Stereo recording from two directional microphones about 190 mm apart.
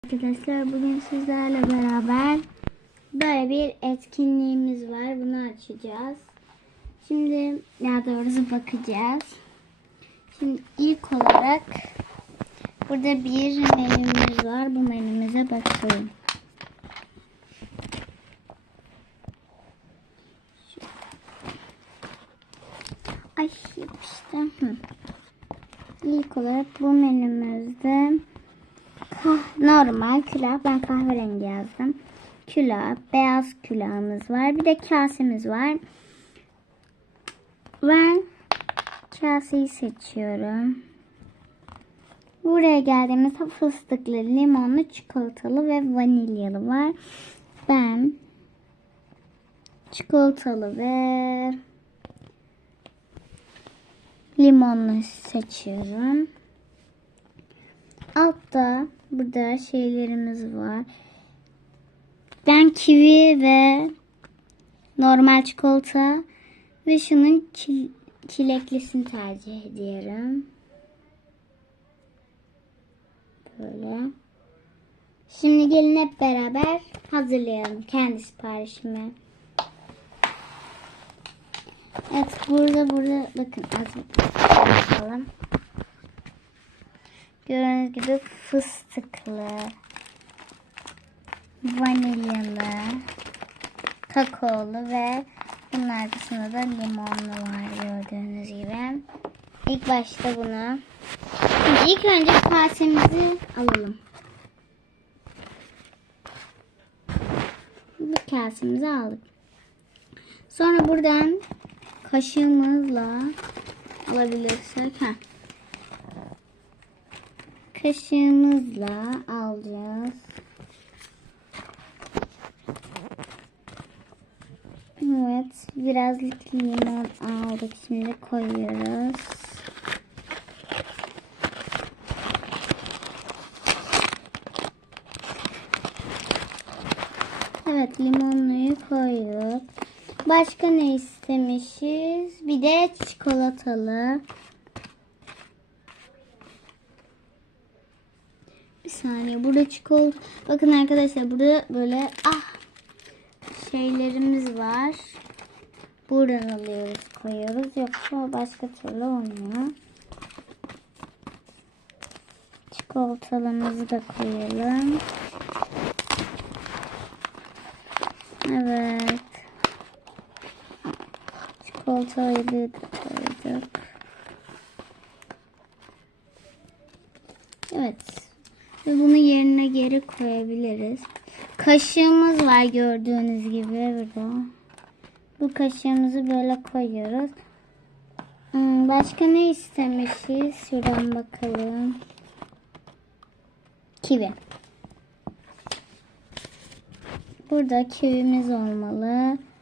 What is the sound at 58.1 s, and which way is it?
A woman's voice, 20° left (ahead or behind).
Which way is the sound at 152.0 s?
35° left (ahead or behind).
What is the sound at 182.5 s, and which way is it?
Speech, 50° left (ahead or behind).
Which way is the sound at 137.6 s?
20° left (ahead or behind).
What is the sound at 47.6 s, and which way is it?
A woman's voice, 25° left (ahead or behind).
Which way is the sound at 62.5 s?
30° left (ahead or behind).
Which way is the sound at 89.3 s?
10° left (ahead or behind).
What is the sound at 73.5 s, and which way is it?
Speech, 20° left (ahead or behind).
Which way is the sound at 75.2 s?
20° left (ahead or behind).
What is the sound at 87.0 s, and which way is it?
Speech, centre (ahead or behind).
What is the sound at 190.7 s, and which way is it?
Speech, 25° left (ahead or behind).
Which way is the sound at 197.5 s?
15° left (ahead or behind).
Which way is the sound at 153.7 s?
55° left (ahead or behind).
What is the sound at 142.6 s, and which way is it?
Speech, 35° left (ahead or behind).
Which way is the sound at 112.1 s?
35° left (ahead or behind).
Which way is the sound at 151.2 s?
30° left (ahead or behind).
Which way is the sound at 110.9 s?
25° left (ahead or behind).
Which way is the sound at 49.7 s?
25° left (ahead or behind).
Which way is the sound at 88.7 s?
10° left (ahead or behind).